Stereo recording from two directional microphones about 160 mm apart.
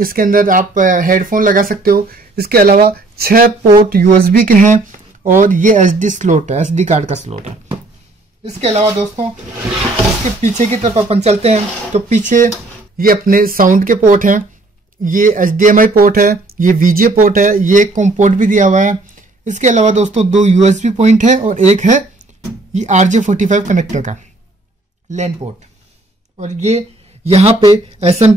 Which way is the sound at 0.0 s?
60° right (ahead or behind).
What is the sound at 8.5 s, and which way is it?
Speech, 40° right (ahead or behind).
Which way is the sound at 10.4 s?
45° right (ahead or behind).